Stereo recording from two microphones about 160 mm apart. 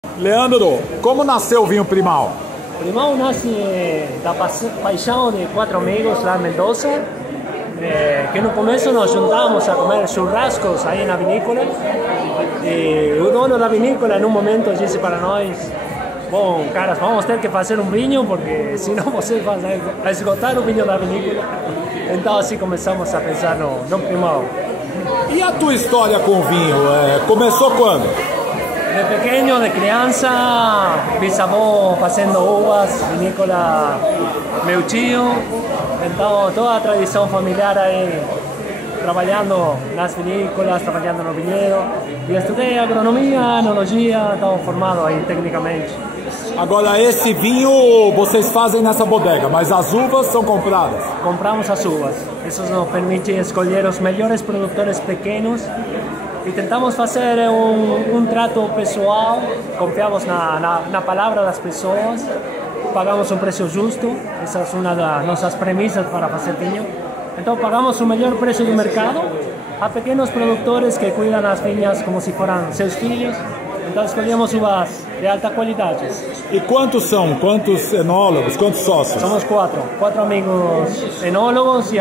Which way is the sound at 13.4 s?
Centre (ahead or behind).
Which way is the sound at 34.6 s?
Centre (ahead or behind).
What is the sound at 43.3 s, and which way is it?
Speech, 5° right (ahead or behind).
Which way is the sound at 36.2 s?
Centre (ahead or behind).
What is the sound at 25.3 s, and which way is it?
Speech, 40° left (ahead or behind).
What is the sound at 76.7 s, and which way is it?
A man's voice, 45° left (ahead or behind).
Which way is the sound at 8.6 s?
Centre (ahead or behind).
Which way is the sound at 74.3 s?
5° right (ahead or behind).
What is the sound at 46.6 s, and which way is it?
A man's voice, 40° left (ahead or behind).